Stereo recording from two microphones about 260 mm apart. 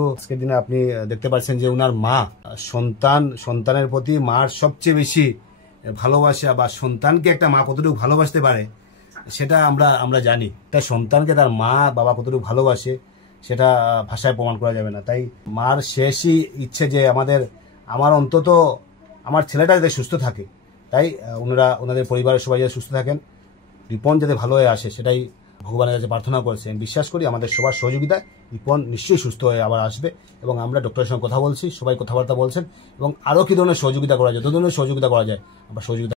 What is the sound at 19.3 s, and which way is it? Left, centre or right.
A man's voice, centre.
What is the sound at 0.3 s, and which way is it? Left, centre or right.
Speech, centre.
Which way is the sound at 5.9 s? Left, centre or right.
Left.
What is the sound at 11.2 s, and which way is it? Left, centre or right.
Speech, left.